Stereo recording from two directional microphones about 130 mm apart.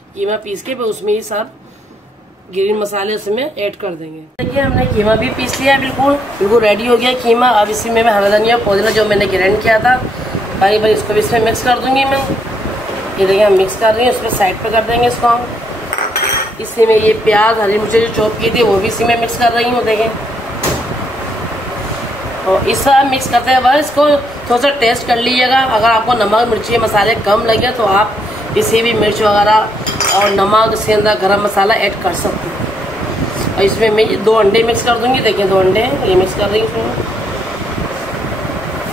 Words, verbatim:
कीमा piece के उसमें ही सब ग्रीन मसाले उसमें ऐड कर देंगे। देखिए हमने कीमा भी पीस लिया, बिल्कुल बिल्कुल रेडी हो गया कीमा। अब इसी में मैं हरा धनिया पुदीना जो मैंने ग्राइंड किया था बारी बारी इसको भी इसमें मिक्स कर दूंगी मैं। ये देखिए हम मिक्स कर रही हैं, उसमें साइड पे कर देंगे इसको हम। इसी में ये प्याज हरी मिर्ची जो चॉप की थी वो भी इसी में मिक्स कर रही हूँ। देखें और इस तरह मिक्स करते हैं, बस इसको थोड़ा सा टेस्ट कर लीजिएगा। अगर आपको नमक मिर्ची मसाले कम लगे तो आप किसी भी मिर्च वगैरह और नमक सेंधा गरम मसाला ऐड कर सकते हैं। और इसमें मैं दो अंडे मिक्स कर दूंगी। देखिए दो अंडे ये मिक्स कर रही हूँ।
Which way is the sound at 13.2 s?
5° right (ahead or behind).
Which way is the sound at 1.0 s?
65° right (ahead or behind).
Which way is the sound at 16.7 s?
15° left (ahead or behind).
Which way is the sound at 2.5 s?
65° right (ahead or behind).